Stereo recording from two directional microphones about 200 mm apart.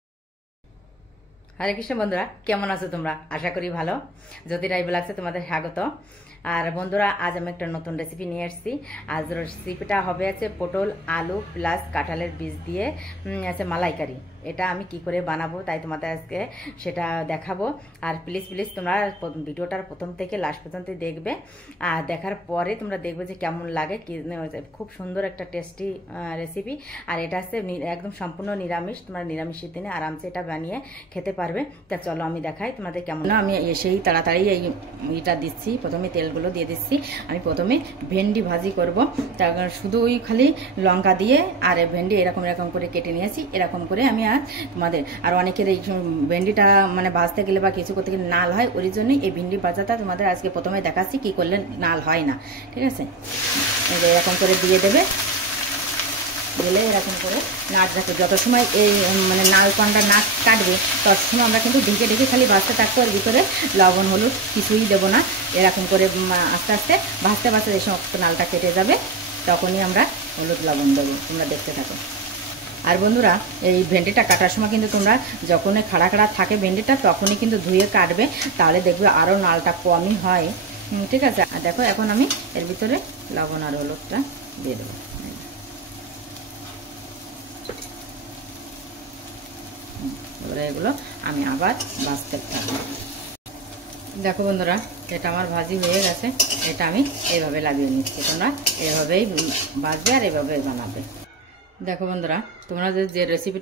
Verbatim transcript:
हरे कृष्ण बंधुरा केमन आछो तोमरा आशा करी भालो ज्योति राय ब्लग्से तोमादेर स्वागत। और बंधुरा आज आमि एकटा नतुन रेसिपि निये एसेछि। आज रेसिपिटा होबे आछे पटल आलू प्लस काঁঠালের बीज दिए आछे मालाइकारी। এটা আমি কি করে বানাবো তাই তোমাদের আজকে সেটা দেখাবো। আর প্লিজ প্লিজ তোমরা ভিডিওটার প্রথম থেকে লাস্ট পর্যন্ত দেখবে। আর দেখার পরে তোমরা দেখবে যে কেমন লাগে। খুব সুন্দর একটা টেস্টি রেসিপি। আর এটা আছে একদম সম্পূর্ণ নিরামিষ, তোমরা নিরামিষের দিনে আরামসে এটা বানিয়ে খেতে পারবে। তা চলো আমি দেখাই তোমাদের কেমন। না আমি এসেই তাড়াতাড়ি এই এটা দিচ্ছি, প্রথমে তেলগুলো দিয়ে দিচ্ছি। আমি প্রথমে ভেন্ডি ভাজি করব। তার শুধু ওই খালি লঙ্কা দিয়ে আর ভেন্ডি এরকম এরকম করে কেটে নিয়েছি। এরকম করে আমি তোমাদের আর অনেকের এই ভেন্ডিটা মানে ভাজতে গেলে বা কিছু করতে গেলে নাল হয়, ওই জন্যই এই ভেন্ডি ভাজাটা তোমাদের আজকে প্রথমে দেখাচ্ছি কি করলে নাল হয় না। ঠিক আছে, এরকম করে দিয়ে দেবে। দিলে এরকম করে নাড় রাখবে। যত সময় এই মানে নাল পানটা নাক কাটবে তত সময় আমরা কিন্তু ঢেকে ঢেকে খালি ভাজতে থাকতে, ওর ভিতরে লবণ হলুদ কিছুই দেবো না। এরকম করে আস্তে আস্তে ভাজতে ভাজতে যে সমস্ত নালটা কেটে যাবে তখনই আমরা হলুদ লবণ দেবো। তোমরা দেখতে থাকো। আর বন্ধুরা এই ভেন্ডিটা কাটার সময় কিন্তু তোমরা যখনই খাড়া খাড়া থাকে ভেন্ডিটা তখনই কিন্তু ধুয়ে কাটবে, তাহলে দেখবে আরও নালটা কমই হয়। ঠিক আছে, আর দেখো এখন আমি এর ভিতরে লবণ আর হলুদটা দিয়ে দেবো। এবারে এগুলো আমি আবার ভাজতে থাকবো। দেখো বন্ধুরা এটা আমার ভাজি হয়ে গেছে। এটা আমি এইভাবে লাগিয়ে নিচ্ছি। তোমরা এভাবেই ভাজবে আর এভাবেই বানাবে। দেখো বন্ধুরা তোমরা যে রেসিপি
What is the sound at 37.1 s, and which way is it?
A woman's voice, 55° right (ahead or behind).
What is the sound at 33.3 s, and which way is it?
A woman's voice, 50° right (ahead or behind).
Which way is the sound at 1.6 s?
5° left (ahead or behind).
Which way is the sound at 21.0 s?
5° left (ahead or behind).